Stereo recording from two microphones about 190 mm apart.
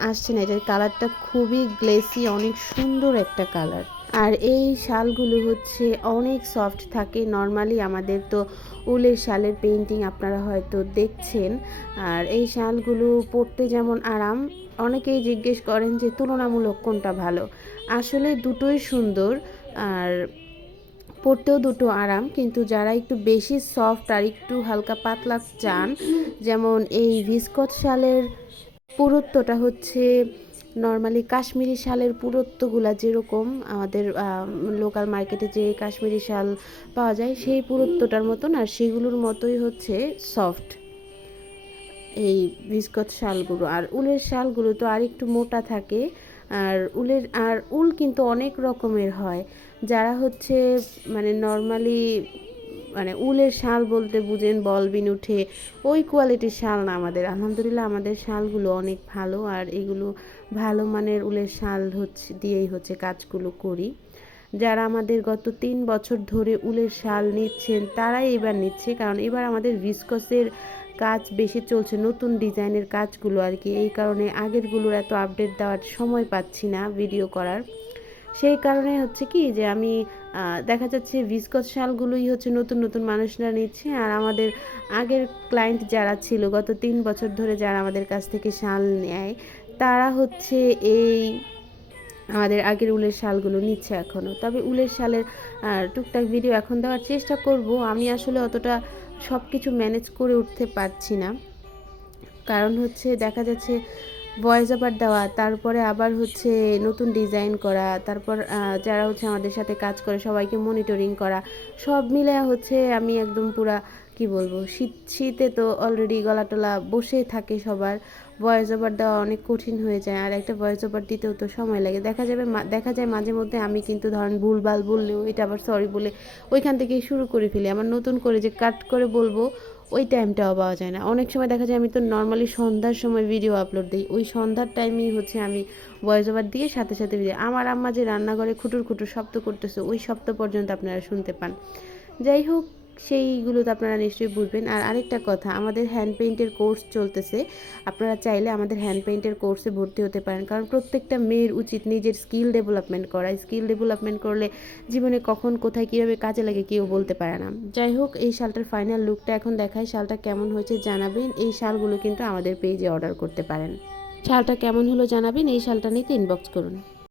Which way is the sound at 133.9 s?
20° left (ahead or behind).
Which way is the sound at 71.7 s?
10° left (ahead or behind).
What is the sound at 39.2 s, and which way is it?
A woman's voice, 15° left (ahead or behind).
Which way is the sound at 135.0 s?
10° left (ahead or behind).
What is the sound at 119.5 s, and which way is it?
A woman's voice, 15° left (ahead or behind).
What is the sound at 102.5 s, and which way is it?
Speech, 15° left (ahead or behind).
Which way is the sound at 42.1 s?
15° left (ahead or behind).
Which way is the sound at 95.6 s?
10° left (ahead or behind).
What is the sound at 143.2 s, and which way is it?
A woman's voice, 10° left (ahead or behind).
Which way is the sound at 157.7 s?
25° left (ahead or behind).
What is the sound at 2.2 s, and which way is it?
A child's voice, 10° left (ahead or behind).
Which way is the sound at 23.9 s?
15° left (ahead or behind).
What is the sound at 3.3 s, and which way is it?
A child's voice, 20° left (ahead or behind).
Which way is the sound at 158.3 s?
15° left (ahead or behind).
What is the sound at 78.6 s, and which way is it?
Speech, 5° left (ahead or behind).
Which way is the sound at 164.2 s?
30° left (ahead or behind).